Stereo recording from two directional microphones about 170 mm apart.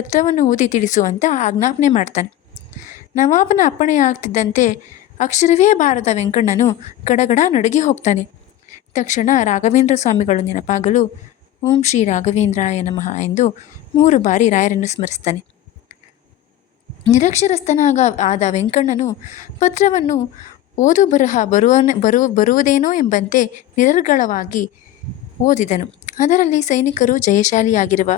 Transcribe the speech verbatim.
ಪತ್ರವನ್ನು ಓದಿ ತಿಳಿಸು ಅಂತ ಆಜ್ಞಾಪನೆ ಮಾಡ್ತಾನೆ. ನವಾಬನ ಅಪ್ಪಣೆಯಾಗ್ತಿದ್ದಂತೆ ಅಕ್ಷರವೇ ಬಾರದ ವೆಂಕಣ್ಣನು ಗಡಗಡ ನಡುಗಿ ಹೋಗ್ತಾನೆ. ತಕ್ಷಣ ರಾಘವೇಂದ್ರ ಸ್ವಾಮಿಗಳು ನೆನಪಾಗಲು ಓಂ ಶ್ರೀ ರಾಘವೇಂದ್ರಾಯ ನಮಃ ಎಂದು ಮೂರು ಬಾರಿ ರಾಯರನ್ನು ಸ್ಮರಿಸ್ತಾನೆ. ನಿರಕ್ಷರಸ್ಥನಾಗ ಆದ ವೆಂಕಣ್ಣನು ಪತ್ರವನ್ನು ಓದು ಬರಹ ಬರುವ ಬರು ಬರುವುದೇನೋ ಎಂಬಂತೆ ನಿರರ್ಗಳವಾಗಿ ಓದಿದನು. ಅದರಲ್ಲಿ ಸೈನಿಕರು ಜಯಶಾಲಿಯಾಗಿರುವ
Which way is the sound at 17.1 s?
40° left (ahead or behind).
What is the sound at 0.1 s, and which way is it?
A woman's voice, 45° left (ahead or behind).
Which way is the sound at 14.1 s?
45° left (ahead or behind).